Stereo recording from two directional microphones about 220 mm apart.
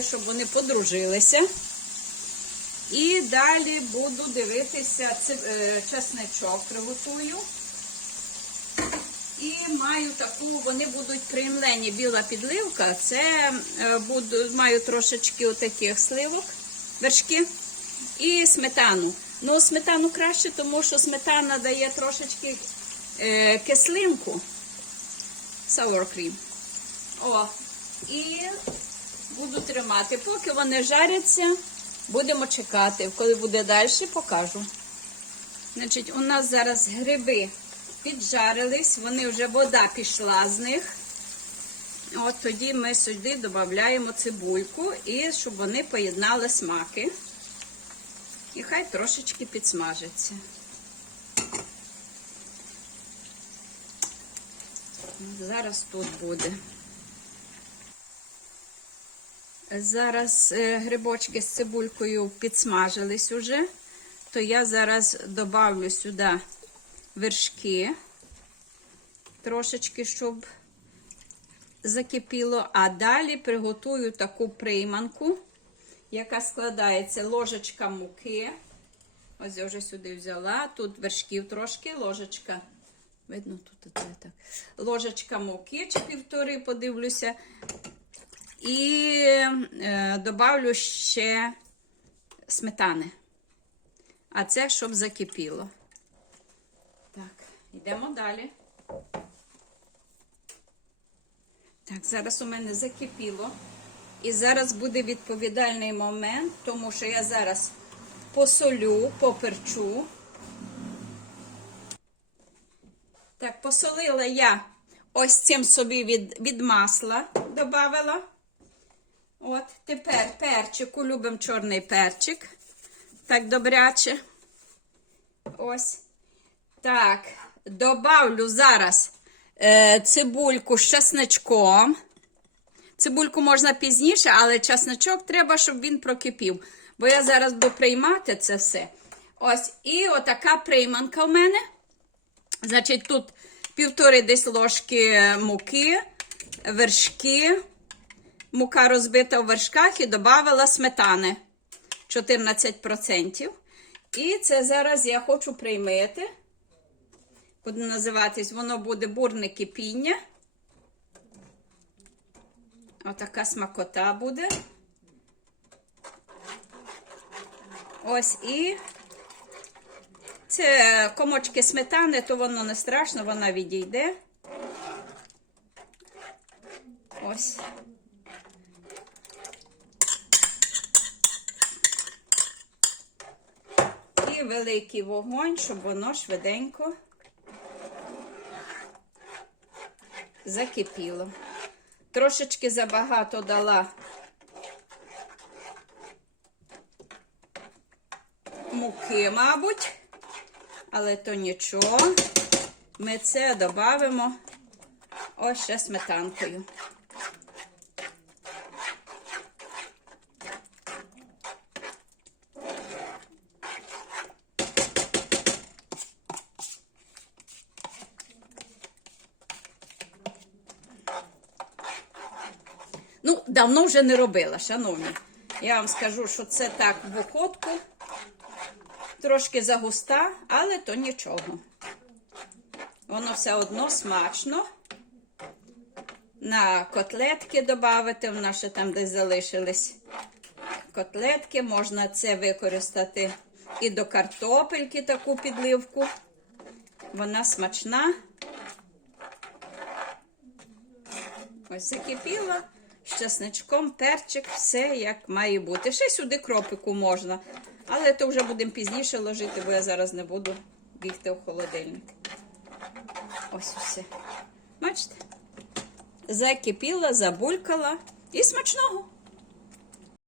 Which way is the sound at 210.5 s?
Centre (ahead or behind).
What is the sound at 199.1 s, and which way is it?
Speech, 50° left (ahead or behind).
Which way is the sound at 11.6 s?
55° left (ahead or behind).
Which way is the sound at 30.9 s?
30° left (ahead or behind).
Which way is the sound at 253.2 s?
45° left (ahead or behind).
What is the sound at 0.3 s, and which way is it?
Speech, 50° left (ahead or behind).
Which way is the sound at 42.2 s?
55° left (ahead or behind).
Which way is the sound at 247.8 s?
45° left (ahead or behind).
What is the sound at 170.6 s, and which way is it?
A woman's voice, 45° left (ahead or behind).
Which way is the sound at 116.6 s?
50° left (ahead or behind).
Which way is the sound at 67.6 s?
55° left (ahead or behind).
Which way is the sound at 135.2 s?
50° left (ahead or behind).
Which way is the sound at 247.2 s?
45° left (ahead or behind).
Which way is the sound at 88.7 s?
55° left (ahead or behind).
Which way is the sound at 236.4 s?
45° left (ahead or behind).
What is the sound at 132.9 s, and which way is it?
A woman's voice, 50° left (ahead or behind).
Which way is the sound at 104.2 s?
55° left (ahead or behind).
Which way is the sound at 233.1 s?
40° left (ahead or behind).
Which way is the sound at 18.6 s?
45° left (ahead or behind).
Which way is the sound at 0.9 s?
30° left (ahead or behind).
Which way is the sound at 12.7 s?
40° left (ahead or behind).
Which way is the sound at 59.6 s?
55° left (ahead or behind).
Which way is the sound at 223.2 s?
45° left (ahead or behind).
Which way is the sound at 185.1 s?
30° left (ahead or behind).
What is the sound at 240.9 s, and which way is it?
Speech, 45° left (ahead or behind).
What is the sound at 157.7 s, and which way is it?
A woman's voice, 50° left (ahead or behind).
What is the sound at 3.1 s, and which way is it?
Speech, 55° left (ahead or behind).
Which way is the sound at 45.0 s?
50° left (ahead or behind).